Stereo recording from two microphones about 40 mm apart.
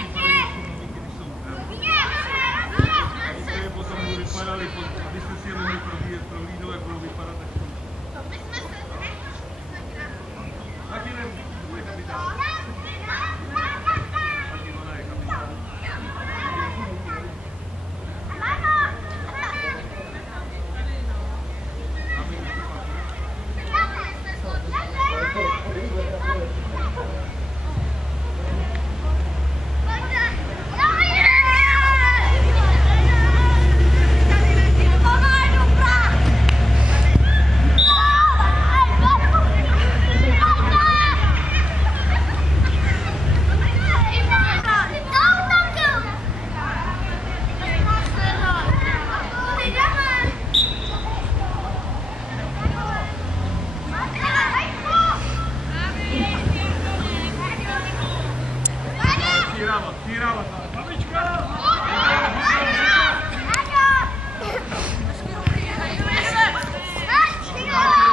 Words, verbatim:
Potom vypadali, aby jsme si mohli prohlídnout, jak budou vypadat. Taky ne, bude kapitán. Taky ona je kapitán. Tirava, tirava, babička!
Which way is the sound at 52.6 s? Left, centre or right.
Right.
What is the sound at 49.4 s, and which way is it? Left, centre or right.
Children playing, right.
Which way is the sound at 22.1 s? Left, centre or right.
Right.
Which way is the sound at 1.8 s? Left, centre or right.
Right.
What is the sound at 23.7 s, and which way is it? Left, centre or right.
Children playing, centre.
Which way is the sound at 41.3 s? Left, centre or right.
Right.